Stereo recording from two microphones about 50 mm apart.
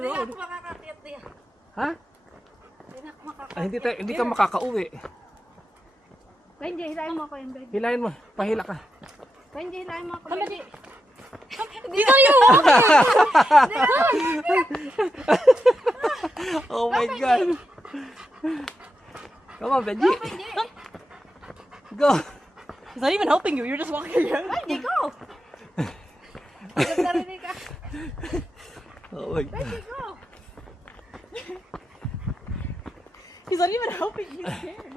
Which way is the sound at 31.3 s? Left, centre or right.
Centre.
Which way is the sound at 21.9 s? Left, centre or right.
Centre.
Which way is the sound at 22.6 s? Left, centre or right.
Centre.